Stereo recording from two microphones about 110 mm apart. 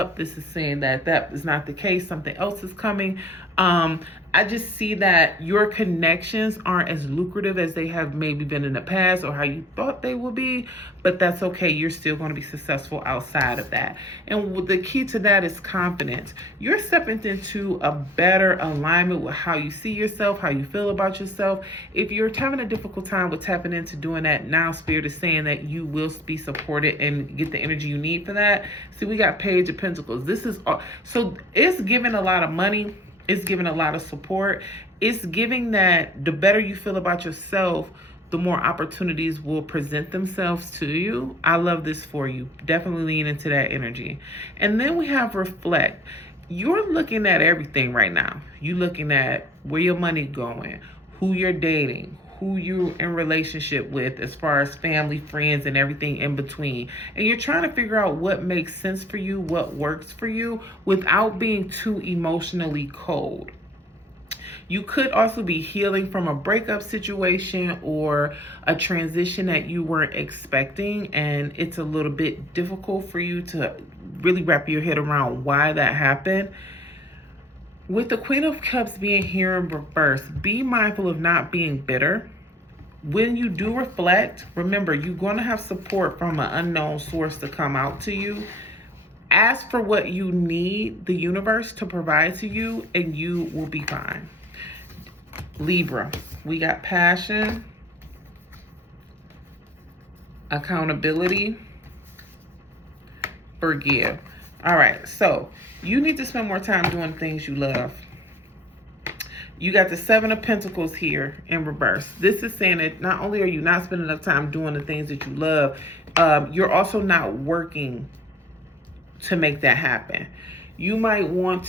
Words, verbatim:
This is saying that that is not the case. Something else is coming. Um, I just see that your connections aren't as lucrative as they have maybe been in the past or how you thought they would be, but that's okay. You're still going to be successful outside of that. And the key to that is confidence. You're stepping into a better alignment with how you see yourself, how you feel about yourself. If you're having a difficult time with tapping into doing that, now Spirit is saying that you will be supported and get the energy you need for that. See, we got Page of Pentacles. This is all, so it's giving a lot of money. It's giving a lot of support. It's giving that the better you feel about yourself, the more opportunities will present themselves to you. I love this for you. Definitely lean into that energy. And then we have Reflect. You're looking at everything right now. You're looking at where your money going, who you're dating, who you're in relationship with as far as family, friends, and everything in between. And you're trying to figure out what makes sense for you, what works for you without being too emotionally cold. You could also be healing from a breakup situation or a transition that you weren't expecting, and it's a little bit difficult for you to really wrap your head around why that happened. With the Queen of Cups being here in reverse, be mindful of not being bitter. When you do reflect, remember, you're going to have support from an unknown source to come out to you. Ask for what you need the universe to provide to you, and you will be fine. Libra, we got passion, accountability, forgive. All right, so you need to spend more time doing things you love. You got the Seven of Pentacles here in reverse. This is saying that not only are you not spending enough time doing the things that you love, um, you're also not working to make that happen. You might want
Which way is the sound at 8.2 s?
30° right (ahead or behind).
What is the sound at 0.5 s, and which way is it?
Speech, 35° right (ahead or behind).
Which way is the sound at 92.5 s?
30° right (ahead or behind).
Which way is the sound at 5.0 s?
15° right (ahead or behind).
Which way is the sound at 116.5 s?
35° right (ahead or behind).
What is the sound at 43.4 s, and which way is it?
Speech, 30° right (ahead or behind).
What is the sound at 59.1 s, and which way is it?
Speech, 30° right (ahead or behind).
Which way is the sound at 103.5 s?
35° right (ahead or behind).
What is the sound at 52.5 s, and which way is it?
Speech, 35° right (ahead or behind).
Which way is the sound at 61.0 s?
40° right (ahead or behind).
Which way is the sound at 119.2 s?
25° right (ahead or behind).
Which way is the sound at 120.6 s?
35° right (ahead or behind).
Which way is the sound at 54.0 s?
20° right (ahead or behind).